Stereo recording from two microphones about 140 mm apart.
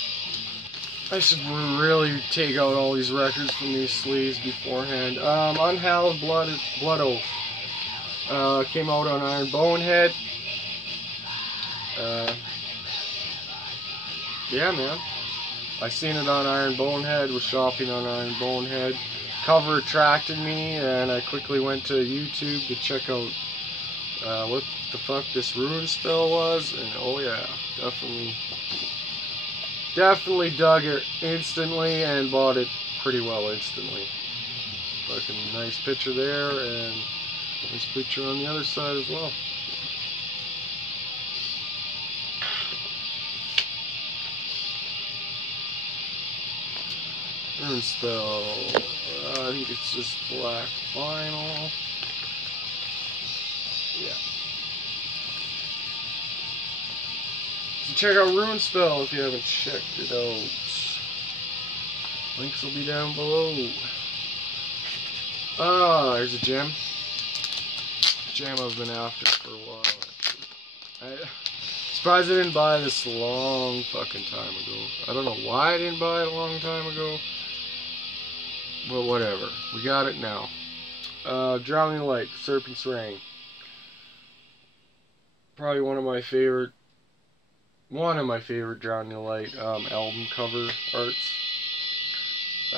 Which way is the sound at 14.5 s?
5° right (ahead or behind).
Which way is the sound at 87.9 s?
Centre (ahead or behind).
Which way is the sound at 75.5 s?
5° left (ahead or behind).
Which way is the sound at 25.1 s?
5° right (ahead or behind).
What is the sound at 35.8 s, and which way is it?
Speech, 5° right (ahead or behind).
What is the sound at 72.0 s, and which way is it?
Speech, 5° left (ahead or behind).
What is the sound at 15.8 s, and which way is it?
Speech, 5° left (ahead or behind).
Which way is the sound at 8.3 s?
10° left (ahead or behind).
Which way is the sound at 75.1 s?
15° right (ahead or behind).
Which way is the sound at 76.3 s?
15° right (ahead or behind).